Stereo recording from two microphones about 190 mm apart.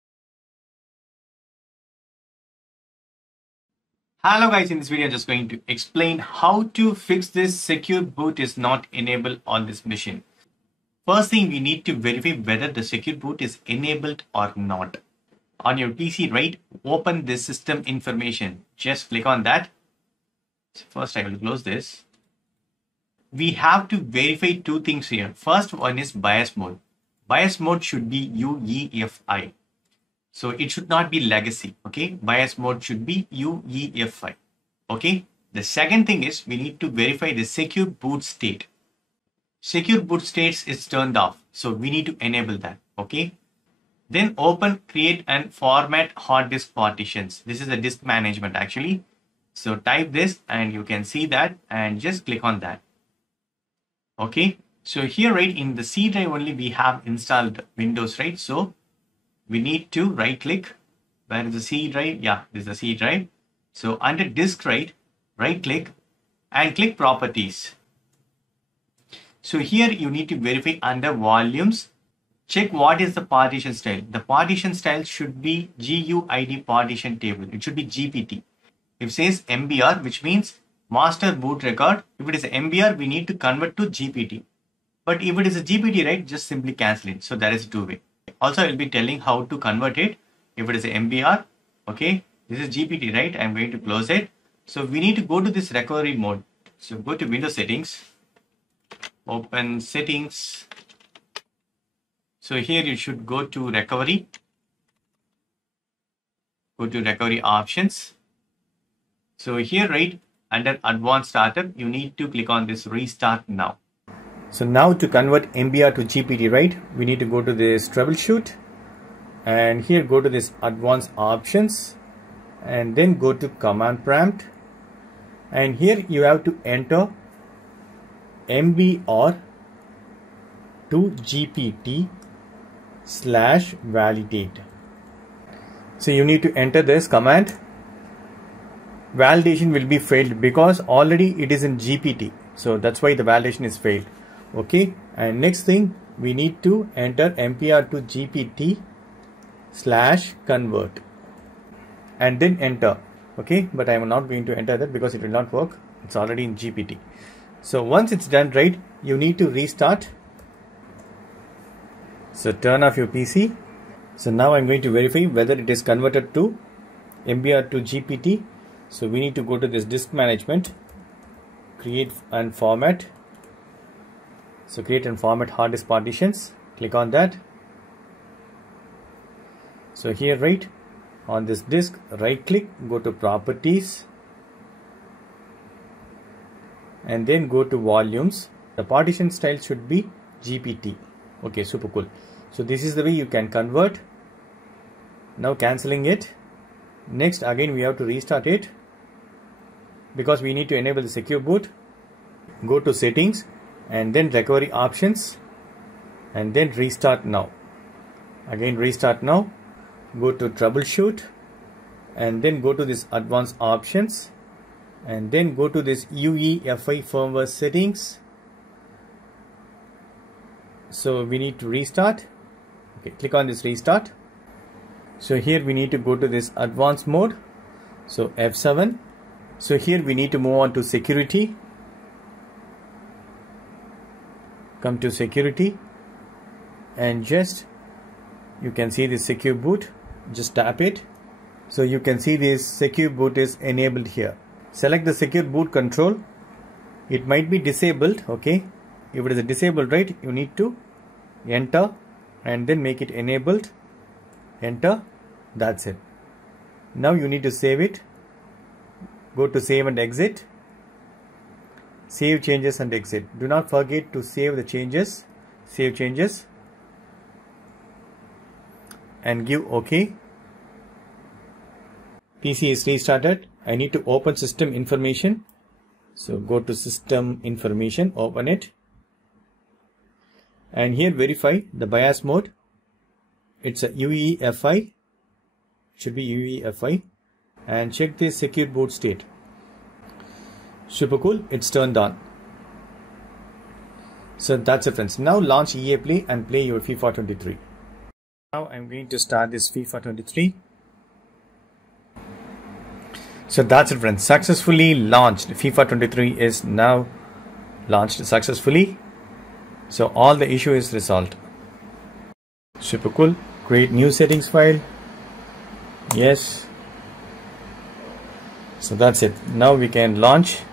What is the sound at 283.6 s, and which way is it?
Speech, 30° right (ahead or behind).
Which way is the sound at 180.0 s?
20° right (ahead or behind).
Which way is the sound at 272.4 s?
30° right (ahead or behind).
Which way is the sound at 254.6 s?
10° right (ahead or behind).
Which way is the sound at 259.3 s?
15° right (ahead or behind).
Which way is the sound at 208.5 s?
20° right (ahead or behind).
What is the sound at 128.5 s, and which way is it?
Speech, 25° right (ahead or behind).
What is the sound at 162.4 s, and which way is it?
Speech, 15° left (ahead or behind).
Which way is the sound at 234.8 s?
10° right (ahead or behind).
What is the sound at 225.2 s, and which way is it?
Speech, 15° right (ahead or behind).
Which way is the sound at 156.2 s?
5° right (ahead or behind).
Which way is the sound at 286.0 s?
25° right (ahead or behind).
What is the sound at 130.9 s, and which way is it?
Speech, 30° right (ahead or behind).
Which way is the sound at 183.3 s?
20° right (ahead or behind).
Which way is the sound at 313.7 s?
25° right (ahead or behind).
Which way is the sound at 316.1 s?
25° right (ahead or behind).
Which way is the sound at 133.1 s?
30° right (ahead or behind).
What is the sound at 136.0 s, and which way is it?
Speech, 15° right (ahead or behind).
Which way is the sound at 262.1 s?
15° right (ahead or behind).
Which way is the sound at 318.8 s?
25° right (ahead or behind).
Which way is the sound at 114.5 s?
15° right (ahead or behind).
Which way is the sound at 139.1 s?
10° right (ahead or behind).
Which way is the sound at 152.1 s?
15° right (ahead or behind).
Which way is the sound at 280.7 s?
30° right (ahead or behind).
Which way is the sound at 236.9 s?
15° right (ahead or behind).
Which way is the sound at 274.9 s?
30° right (ahead or behind).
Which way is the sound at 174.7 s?
20° right (ahead or behind).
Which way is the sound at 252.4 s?
10° right (ahead or behind).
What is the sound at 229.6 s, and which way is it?
Speech, 20° right (ahead or behind).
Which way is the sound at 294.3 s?
25° right (ahead or behind).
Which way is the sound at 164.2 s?
20° right (ahead or behind).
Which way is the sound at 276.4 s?
30° right (ahead or behind).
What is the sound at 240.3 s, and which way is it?
Speech, 30° right (ahead or behind).